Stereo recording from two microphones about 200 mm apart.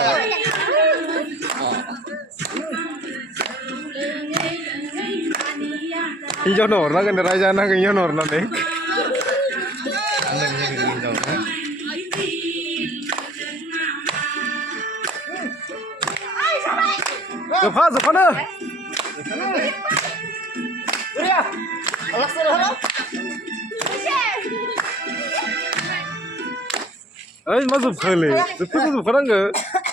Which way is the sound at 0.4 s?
55° right (ahead or behind).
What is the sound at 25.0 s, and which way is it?
Music, 55° right (ahead or behind).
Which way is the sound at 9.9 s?
60° right (ahead or behind).